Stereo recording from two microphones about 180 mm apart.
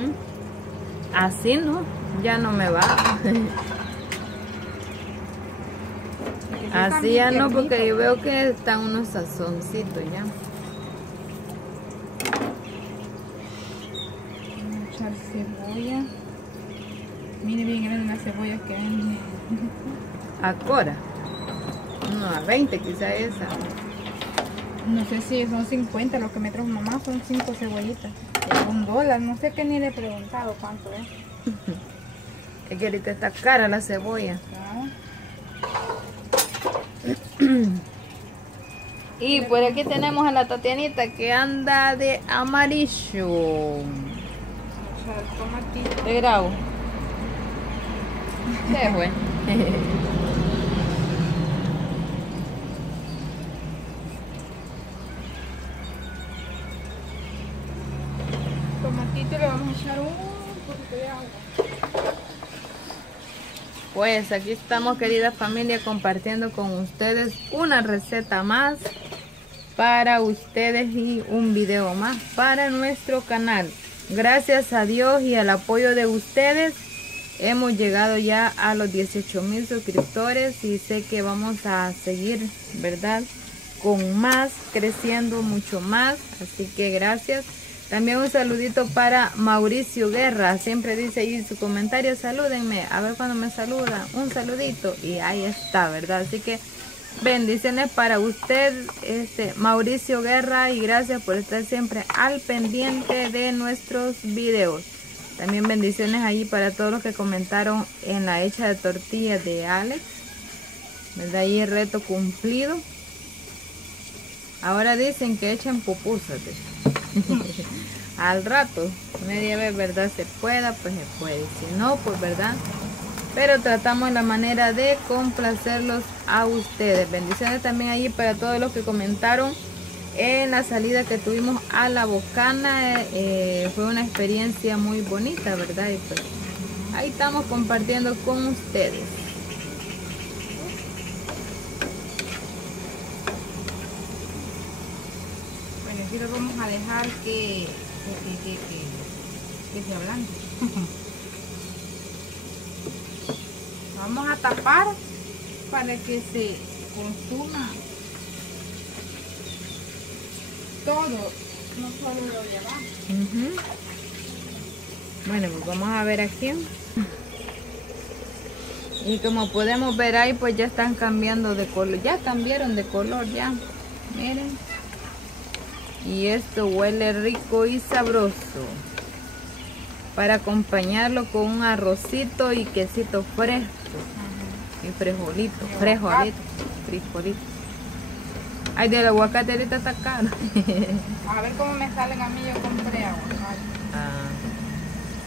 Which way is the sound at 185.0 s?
10° right (ahead or behind).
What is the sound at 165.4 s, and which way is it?
Speech, 10° right (ahead or behind).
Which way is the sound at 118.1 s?
10° right (ahead or behind).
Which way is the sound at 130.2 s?
10° right (ahead or behind).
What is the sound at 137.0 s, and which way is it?
A woman's voice, 20° right (ahead or behind).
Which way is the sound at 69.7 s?
10° right (ahead or behind).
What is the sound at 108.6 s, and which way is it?
Speech, 15° right (ahead or behind).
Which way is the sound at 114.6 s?
20° right (ahead or behind).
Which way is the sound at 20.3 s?
15° right (ahead or behind).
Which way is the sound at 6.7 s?
10° right (ahead or behind).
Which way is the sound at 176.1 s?
10° right (ahead or behind).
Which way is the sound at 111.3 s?
20° right (ahead or behind).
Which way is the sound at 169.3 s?
5° left (ahead or behind).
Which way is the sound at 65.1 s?
10° right (ahead or behind).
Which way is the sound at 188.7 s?
10° right (ahead or behind).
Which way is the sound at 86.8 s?
15° right (ahead or behind).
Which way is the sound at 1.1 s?
10° right (ahead or behind).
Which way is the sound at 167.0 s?
10° right (ahead or behind).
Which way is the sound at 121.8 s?
15° right (ahead or behind).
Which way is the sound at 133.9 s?
20° right (ahead or behind).